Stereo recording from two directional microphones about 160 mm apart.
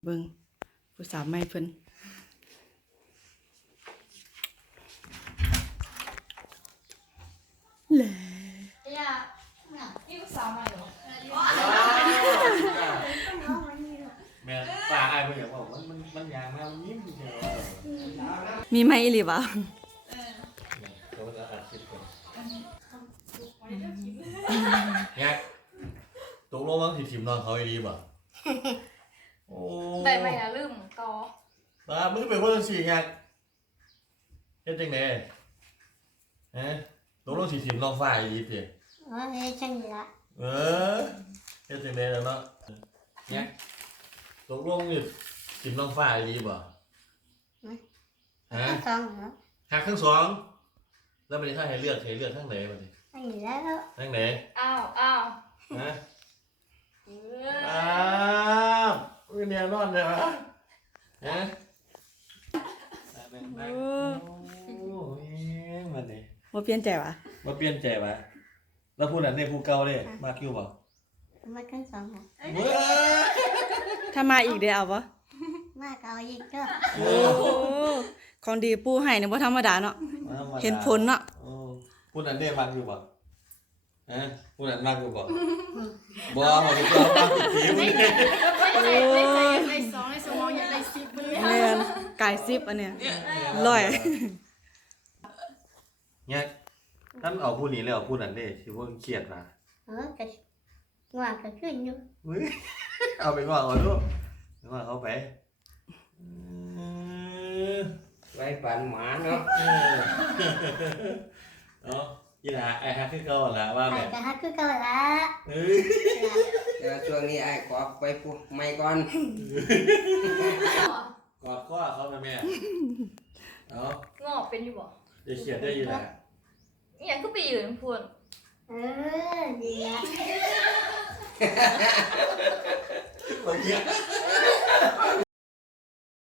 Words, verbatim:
เบิ่งผู้สาวไม่เพิ่นแหละย่าน่ะนี่ผู้สาวใหม่เหรอแม่ตาไอ้เพิ่นอยากบอกว่ามันมันยางมามันยิ้มเฉยๆมีไหมอีหลีบ่เออเขาจะอาชีพก่อนเนี่ยตกลงว่าสิทีมนอนเขาอีหลีบ่โอ้ได้ไหมนะลืมต่อตามึงเป็นคนจังซี่ไงเฮ็ดจังได๋ฮะตกลงสิทีมน้องฟ้าอีหลีติอ๋อเฮ็ดจังได๋ล่ะเออเฮ็ดจังได๋ล่ะเนาะเนี่ยตกลงนี่ทีมน้องฟ้าอีหลีบ่ฮะทั้งสองเหรอหักทั้งสองแล้วบัดนี้ถ้าให้เลือกให้เลือกทางไหนบัดนี้ทางนี้แล้วทางไหนอ้าวอ้าวฮะอ้าวอุ้ยเนี่ยนอนเลยวะฮะโอ้ยมันนี่มาเปลี่ยนใจวะมาเปลี่ยนใจวะแล้วพูดนั้นเนี่ยพูดเก่าเลยมาคิวบ่มาขั้นสองค่ะถ้ามาอีกเดี๋ยวเอาปะมาเก่าอีกก็โอ้ของดีปูให้เนี่ยว่าธรรมดาเนาะเห็นผลเนาะพูดนั้นเนี่ยมาคิวบ่ฮะพูดนั้นมาคิวบ่บ่หมดที่เราตั้งตีมึงเลยไม่ใช่ไม่สองในสมองยังได้สิบมึงเลยเนี่ยกายสิบอันเนี้ยร้อยเนี่ยท่านเอาพูดนี้เลยเอาพูดนั้นเลยชิวเครียดนะเออแต่ง่วงก็ขึ้นอยู่เอาไปง่วงเอาลูกง่วงเขาไปไว้ปั่นหมาเนาะเนาะยี่ห้อไอ้ฮักคือเก่าละว่าแม่ไอ้ฮักคือเก่าละเออเดี๋ยวช่วงนี้ไอ้ขอไปพูดไม่ก่อนกอดข้อเขาแม่เนาะงอกเป็นอยู่บ่จะเขียนได้อยู่แหละนี่ยังก็ไปยืนพูดเออดีละ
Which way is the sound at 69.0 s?
60° left (ahead or behind).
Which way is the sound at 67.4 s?
65° left (ahead or behind).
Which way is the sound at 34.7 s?
20° right (ahead or behind).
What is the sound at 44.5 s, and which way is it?
Speech, 25° right (ahead or behind).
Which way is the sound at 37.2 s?
20° right (ahead or behind).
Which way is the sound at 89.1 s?
5° right (ahead or behind).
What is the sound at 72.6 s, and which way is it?
Speech, 45° left (ahead or behind).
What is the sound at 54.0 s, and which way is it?
Speech, 15° right (ahead or behind).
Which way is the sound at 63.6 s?
10° left (ahead or behind).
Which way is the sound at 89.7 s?
10° right (ahead or behind).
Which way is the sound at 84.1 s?
80° left.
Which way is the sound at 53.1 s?
Centre (ahead or behind).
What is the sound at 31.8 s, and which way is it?
Speech, 25° right (ahead or behind).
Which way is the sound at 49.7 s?
25° right (ahead or behind).